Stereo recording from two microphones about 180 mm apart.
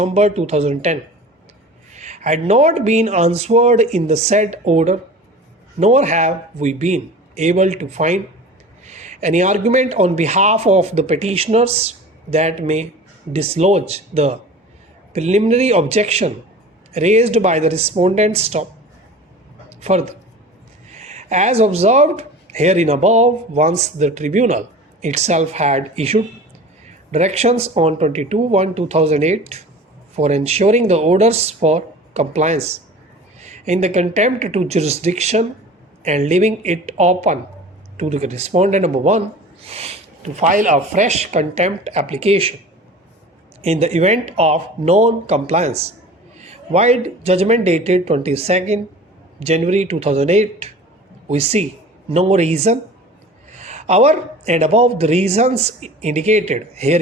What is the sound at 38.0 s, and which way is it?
Speech, 40° right (ahead or behind).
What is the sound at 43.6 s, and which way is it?
Speech, 35° right (ahead or behind).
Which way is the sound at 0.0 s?
40° right (ahead or behind).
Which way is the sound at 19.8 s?
35° right (ahead or behind).